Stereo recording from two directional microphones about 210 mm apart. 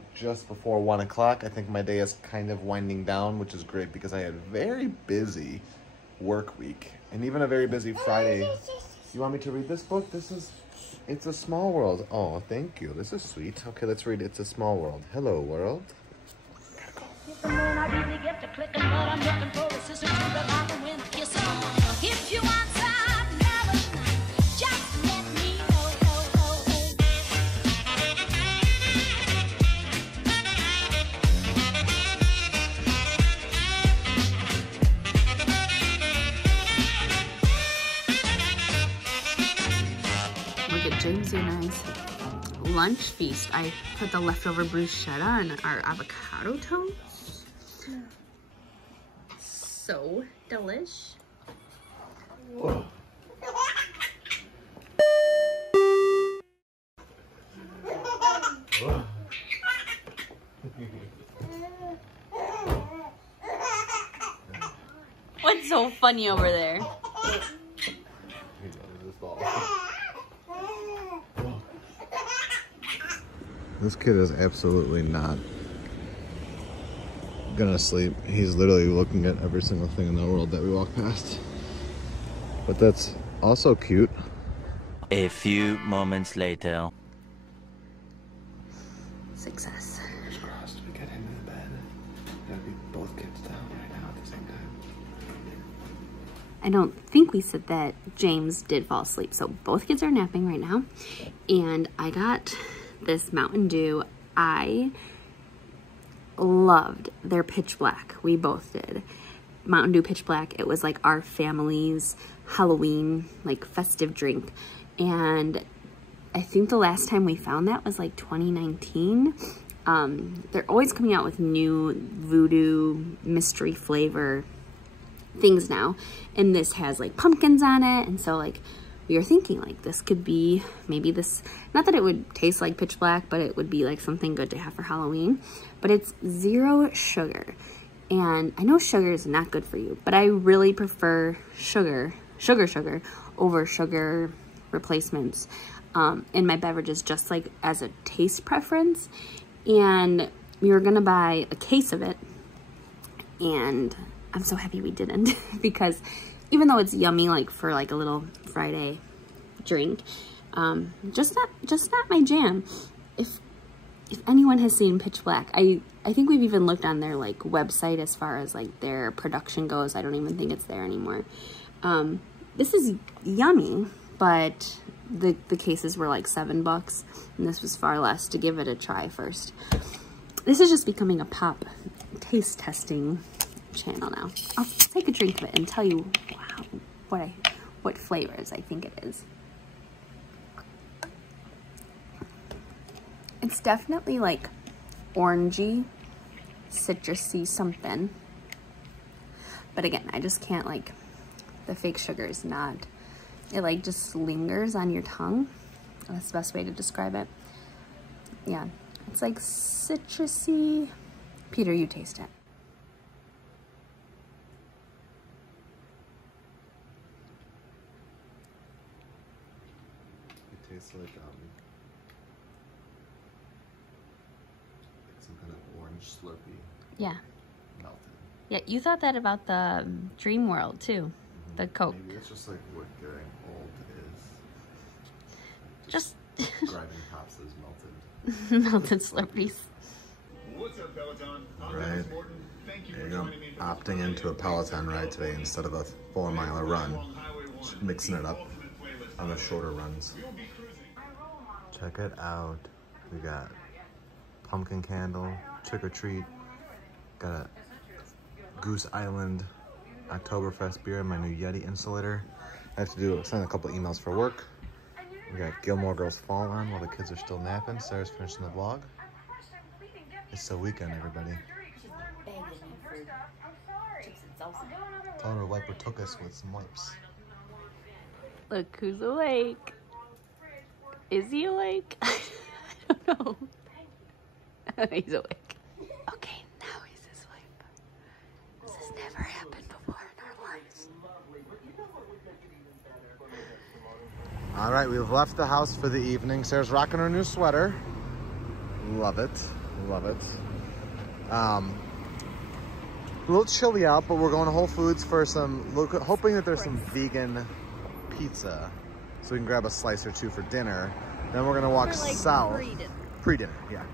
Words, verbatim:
just before one o'clock. I think my day is kind of winding down, which is great because I had a very busy work week and even a very busy Friday. You want me to read this book? This is, It's a Small World. Oh, thank you. This is sweet. Okay, let's read It's a Small World. Hello, world. If you want some, never, just let me know. Look at Jonesy and I's lunch feast. I put the leftover bruschetta and our avocado toast. So delish. Whoa. Whoa. What's so funny over there? This kid is absolutely not gonna sleep. He's literally looking at every single thing in the world that we walk past. But that's also cute. A few moments later. Success. Fingers crossed we get him in the bed. Gotta be both kids down right now at the same time. I don't think we said that James did fall asleep. So both kids are napping right now. And I got this Mountain Dew. I loved their Pitch Black. We both did. Mountain Dew Pitch Black. It was like our family's Halloween, like festive drink. And I think the last time we found that was like twenty nineteen. Um, they're always coming out with new voodoo mystery flavor things now. And this has like pumpkins on it. And so like we were thinking like this could be maybe this, not that it would taste like Pitch Black, but it would be like something good to have for Halloween. But it's zero sugar. And I know sugar is not good for you, but I really prefer sugar, sugar, sugar over sugar replacements um, in my beverages, just like as a taste preference. And we were gonna buy a case of it. And I'm so happy we didn't because even though it's yummy, like for like a little Friday drink, um, just not, just not my jam. If if anyone has seen Pitch Black, I, I think we've even looked on their like website as far as like their production goes. I don't even think it's there anymore. Um, this is yummy, but the, the cases were like seven bucks and this was far less to give it a try first. This is just becoming a pop taste testing channel now. I'll take a drink of it and tell you wow, what I, what flavors I think it is. It's definitely like orangey, citrusy something. But again, I just can't like, the fake sugar is not, it like just lingers on your tongue. That's the best way to describe it. Yeah, it's like citrusy. Peter, you taste it. It tastes like um, some kind of orange Slurpee. Yeah. Melted. Yeah, you thought that about the um, Dream World too, mm-hmm. the Coke. Maybe it's just like what getting old is. Just, just grinding pops is melted. Melted Slurpees. What's up, Peloton? I'm right. Morton. Thank you there for you joining me for opting into a Peloton ride today instead of a four miler run. Just mixing it up on the shorter runs. Check it out. We got pumpkin candle, trick or treat. Got a Goose Island Oktoberfest beer in my new Yeti insulator. I have to do send a couple emails for work. We got Gilmore Girls Fall on while the kids are still napping. Sarah's finishing the vlog. It's the weekend, everybody. She's begging me for chips and salsa. Told her to wipe her tuchus with some wipes. Look who's awake. Is he awake? I don't know. He's awake. Okay, now he's asleep. This has never happened before in our lives. All right, we've left the house for the evening. Sarah's rocking her new sweater. Love it, love it. Um, a little chilly out, but we're going to Whole Foods for some, look, hoping that there's some vegan pizza so we can grab a slice or two for dinner. Then we're gonna walk like south. Pre-dinner. Pre-dinner, yeah.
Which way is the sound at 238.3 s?
20° left (ahead or behind).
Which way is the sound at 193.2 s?
10° right (ahead or behind).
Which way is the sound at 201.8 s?
15° right (ahead or behind).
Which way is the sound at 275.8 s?
Centre (ahead or behind).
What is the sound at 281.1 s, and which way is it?
A woman's voice, 5° left (ahead or behind).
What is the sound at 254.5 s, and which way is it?
A man's voice, 15° left (ahead or behind).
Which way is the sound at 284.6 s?
5° left (ahead or behind).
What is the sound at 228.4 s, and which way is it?
A woman's voice, 20° left (ahead or behind).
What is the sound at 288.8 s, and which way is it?
Whispering, 5° left (ahead or behind).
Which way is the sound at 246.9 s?
Centre (ahead or behind).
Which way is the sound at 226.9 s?
20° left (ahead or behind).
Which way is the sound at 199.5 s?
15° right (ahead or behind).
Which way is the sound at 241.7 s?
15° left (ahead or behind).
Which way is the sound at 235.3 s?
25° left (ahead or behind).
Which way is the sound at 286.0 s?
5° left (ahead or behind).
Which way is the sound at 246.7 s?
15° left (ahead or behind).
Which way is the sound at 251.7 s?
10° left (ahead or behind).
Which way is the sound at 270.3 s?
Centre (ahead or behind).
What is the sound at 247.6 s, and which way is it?
Speech, 15° left (ahead or behind).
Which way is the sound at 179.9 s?
15° right (ahead or behind).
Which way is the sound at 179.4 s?
15° right (ahead or behind).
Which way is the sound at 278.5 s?
5° left (ahead or behind).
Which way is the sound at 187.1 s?
15° right (ahead or behind).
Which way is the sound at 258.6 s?
10° left (ahead or behind).